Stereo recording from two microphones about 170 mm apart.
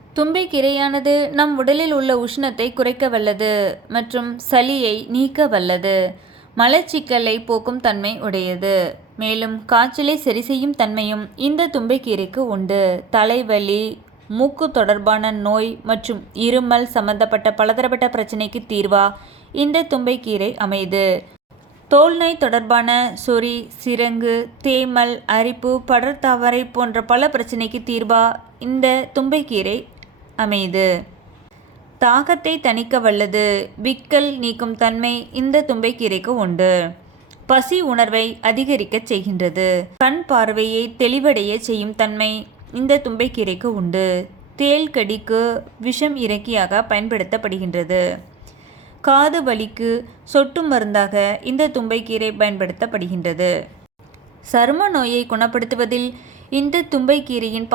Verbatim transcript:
தும்பைக்கீரையானது நம் உடலில் உள்ள உஷ்ணத்தை குறைக்க வல்லது மற்றும் சளியை நீக்க வல்லது. மலச்சிக்கலை போக்கும் தன்மை உடையது. மேலும் காய்ச்சலை சரி செய்யும் தன்மையும் இந்த தும்பைக்கீரைக்கு உண்டு. தலைவலி, மூக்கு தொடர்பான நோய் மற்றும் இருமல் சம்பந்தப்பட்ட பலதரப்பட்ட பிரச்சனைக்கு தீர்வா இந்த தும்பைக்கீரை அமைது. தோல் நோய் தொடர்பான சொறி, சிரங்கு, தேமல், அரிப்பு, படர்தாமரை போன்ற பல பிரச்சனைக்கு தீர்வா இந்த தும்பைக்கீரை அமைது. தாகத்தை தணிக்க வல்லது. விக்கல் நீக்கும் தன்மை இந்த தும்பைக்கீரைக்கு உண்டு. பசி உணர்வை அதிகரிக்க செய்கின்றது. கண் பார்வையை தெளிவடைய செய்யும் தன்மை இந்த தும்பைக்கீரைக்கு உண்டு. தேள் கடிக்கு விஷம் இறக்கியாக பயன்படுத்தப்படுகின்றது. காது வலிக்கு சொட்டு மருந்தாக இந்த தும்பைக்கீரை பயன்படுத்தப்படுகின்றது. சரும நோயை குணப்படுத்துவதில் இந்த தும்பைக்கீரையின்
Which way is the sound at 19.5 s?
35° right (ahead or behind).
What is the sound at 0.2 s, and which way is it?
A woman's voice, 25° right (ahead or behind).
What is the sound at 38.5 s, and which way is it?
A woman's voice, 45° right (ahead or behind).